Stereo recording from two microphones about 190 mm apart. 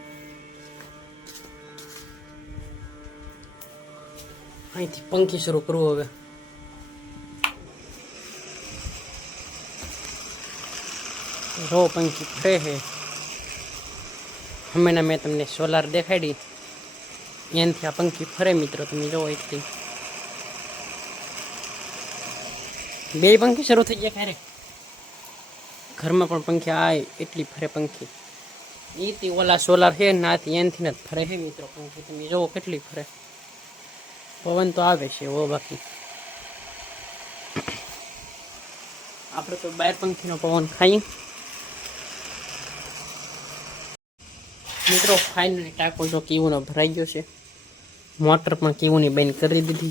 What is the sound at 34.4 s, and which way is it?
Speech, 25° left (ahead or behind).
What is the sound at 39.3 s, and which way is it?
Speech, 5° left (ahead or behind).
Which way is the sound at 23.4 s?
5° left (ahead or behind).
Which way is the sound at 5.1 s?
25° left (ahead or behind).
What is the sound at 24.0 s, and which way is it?
Speech, 15° right (ahead or behind).